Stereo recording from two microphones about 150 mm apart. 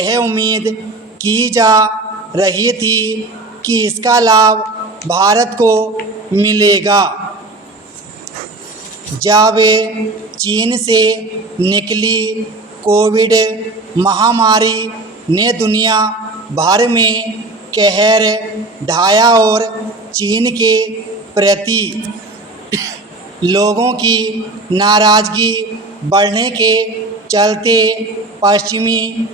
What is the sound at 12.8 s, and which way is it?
Speech, 20° right (ahead or behind).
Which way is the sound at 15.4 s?
20° right (ahead or behind).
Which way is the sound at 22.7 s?
20° right (ahead or behind).